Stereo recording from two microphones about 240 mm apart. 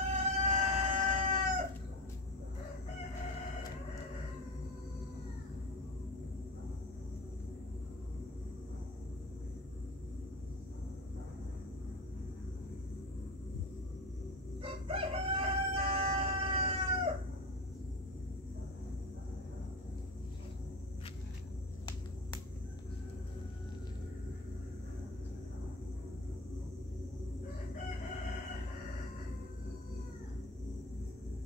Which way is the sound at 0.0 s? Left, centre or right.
Right.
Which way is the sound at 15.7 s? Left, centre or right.
Right.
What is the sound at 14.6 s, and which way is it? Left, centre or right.
Chicken, right.